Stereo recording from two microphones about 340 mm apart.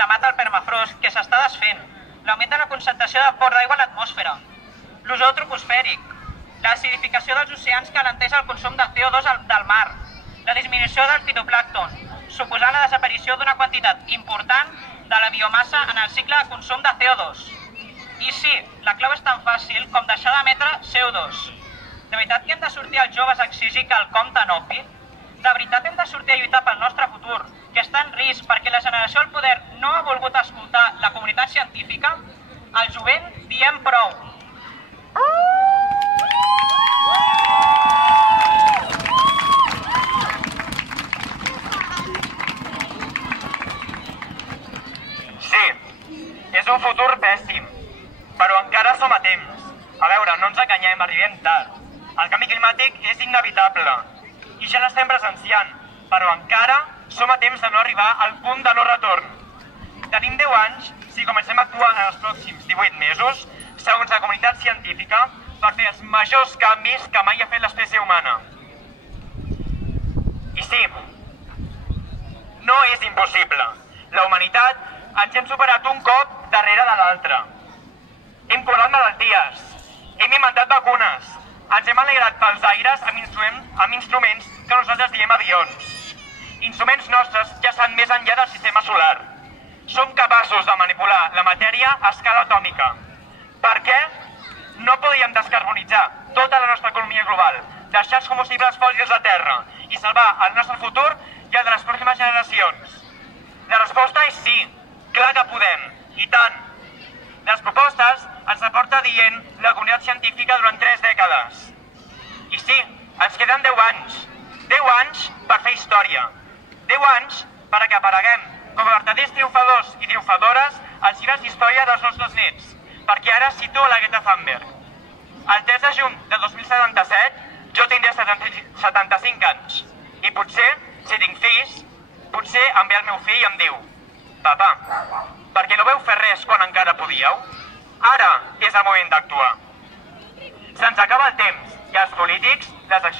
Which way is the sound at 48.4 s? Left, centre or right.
Centre.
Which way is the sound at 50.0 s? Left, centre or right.
Centre.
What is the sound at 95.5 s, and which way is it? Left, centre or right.
A man's voice, centre.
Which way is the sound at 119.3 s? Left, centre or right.
Centre.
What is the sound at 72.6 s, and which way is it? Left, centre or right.
A man's voice, centre.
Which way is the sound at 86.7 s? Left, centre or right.
Centre.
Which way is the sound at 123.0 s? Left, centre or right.
Centre.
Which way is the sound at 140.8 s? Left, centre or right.
Centre.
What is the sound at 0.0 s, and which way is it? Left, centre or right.
A man's voice, centre.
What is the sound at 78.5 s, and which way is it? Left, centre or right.
A man's voice, centre.